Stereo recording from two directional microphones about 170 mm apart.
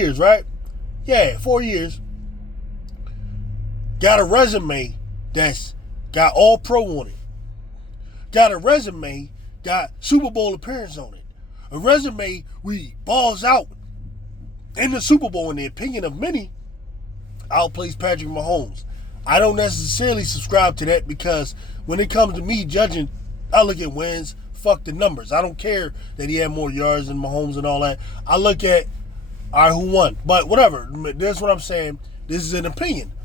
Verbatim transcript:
years, right? Yeah, four years. Got a resume that's got all pro on it. Got a resume, got Super Bowl appearance on it. A resume we balls out in the Super Bowl, in the opinion of many, outplays Patrick Mahomes. I don't necessarily subscribe to that because when it comes to me judging, I look at wins, fuck the numbers. I don't care that he had more yards than Mahomes and all that. I look at, all right, who won? But whatever, that's what I'm saying. This is an opinion.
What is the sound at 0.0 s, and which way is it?
A man's voice, 25° left (ahead or behind).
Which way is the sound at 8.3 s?
30° left (ahead or behind).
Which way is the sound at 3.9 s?
25° left (ahead or behind).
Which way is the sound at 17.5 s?
30° left (ahead or behind).